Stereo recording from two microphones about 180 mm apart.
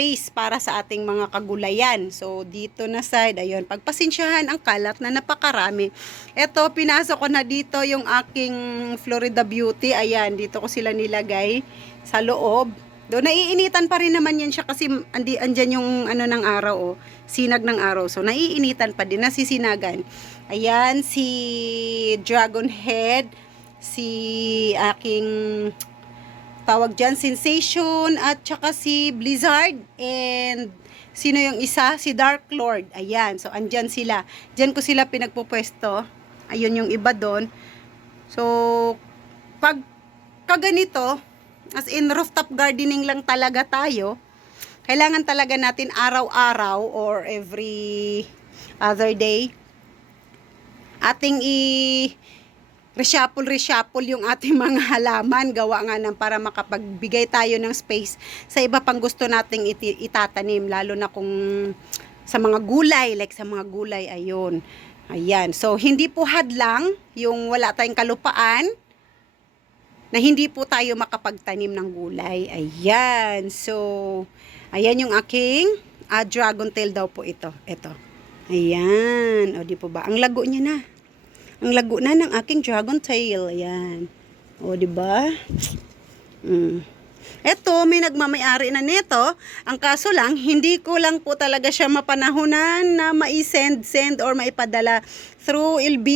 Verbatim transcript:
space para sa ating mga kagulayan. So, dito na side, ayun, pagpasensyahan ang kalat na napakarami. Ito, pinasok ko na dito yung aking Florida Beauty. Ayan, dito ko sila nilagay sa loob. Doon, naiinitan pa rin naman yan siya kasi andi, andyan yung ano ng araw, oh, sinag ng araw. So, naiinitan pa din, nasisinagan. Ayan, si Dragon Head, si aking tawag dyan, Sensation, at saka si Blizzard, and sino yung isa? Si Dark Lord. Ayan, so andyan sila. Diyan ko sila pinagpupwesto. Ayun yung iba doon. So, pag kaganito, as in rooftop gardening lang talaga tayo, kailangan talaga natin araw-araw or every other day, ating i reshuffle-reshuffle yung ating mga halaman, gawa nga ng para makapagbigay tayo ng space sa iba pang gusto nating iti itatanim, lalo na kung sa mga gulay, like sa mga gulay, ayun. Ayan, so hindi po hadlang yung wala tayong kalupaan, na hindi po tayo makapagtanim ng gulay. Ayan, so, ayan yung aking uh, dragon tail daw po ito. Ito. Ayan, o di po ba? Ang lago niya na. Ang lago na ng aking dragon tail. Ayan. O, diba? Mm. Ito, may nagmamayari na nito. Ang kaso lang, hindi ko lang po talaga siya mapanahunan na ma-send, send or maipadala through L B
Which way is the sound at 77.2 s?
5° right (ahead or behind).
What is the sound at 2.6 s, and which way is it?
A woman's voice, 5° right (ahead or behind).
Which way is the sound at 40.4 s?
Centre (ahead or behind).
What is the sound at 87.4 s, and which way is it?
A woman's voice, 15° left (ahead or behind).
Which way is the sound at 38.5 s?
15° left (ahead or behind).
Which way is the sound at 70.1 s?
Centre (ahead or behind).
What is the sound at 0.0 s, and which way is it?
A woman's voice, 10° left (ahead or behind).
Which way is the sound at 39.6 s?
5° left (ahead or behind).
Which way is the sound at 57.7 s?
Centre (ahead or behind).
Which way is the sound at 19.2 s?
Centre (ahead or behind).